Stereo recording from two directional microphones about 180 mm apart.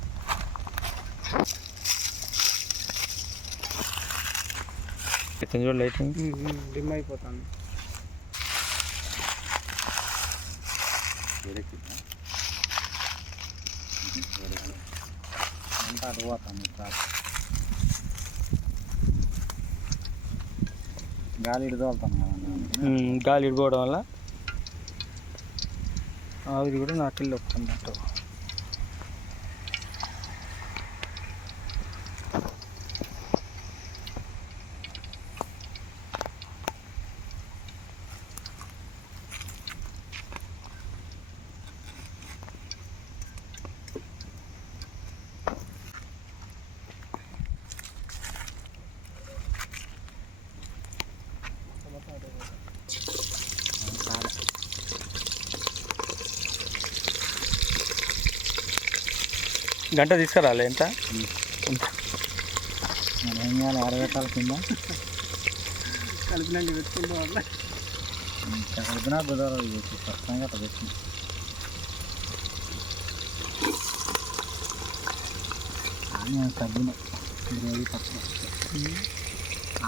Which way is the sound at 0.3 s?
35° right (ahead or behind).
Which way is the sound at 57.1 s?
35° right (ahead or behind).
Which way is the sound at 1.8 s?
40° right (ahead or behind).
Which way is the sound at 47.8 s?
15° left (ahead or behind).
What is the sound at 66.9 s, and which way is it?
Speech, 25° right (ahead or behind).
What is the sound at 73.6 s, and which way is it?
Toilet flush, 30° right (ahead or behind).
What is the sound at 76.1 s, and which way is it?
Stir, 20° right (ahead or behind).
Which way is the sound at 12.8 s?
Centre (ahead or behind).